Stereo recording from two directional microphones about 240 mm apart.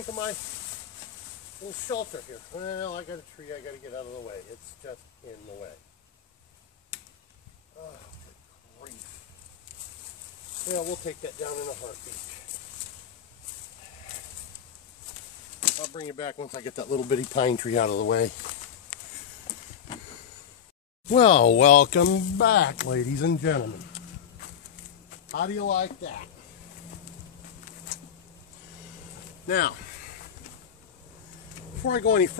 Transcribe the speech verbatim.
To my little shelter here. Well, I got a tree I got to get out of the way. It's just in the way. Oh, good grief. Yeah, we'll take that down in a heartbeat. I'll bring it back once I get that little bitty pine tree out of the way. Well, welcome back, ladies and gentlemen. How do you like that? Now, before I go any further,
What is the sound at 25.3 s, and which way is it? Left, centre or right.
Speech, left.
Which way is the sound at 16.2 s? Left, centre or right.
Centre.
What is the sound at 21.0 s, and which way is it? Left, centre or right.
Speech, left.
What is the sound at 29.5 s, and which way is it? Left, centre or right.
Speech, left.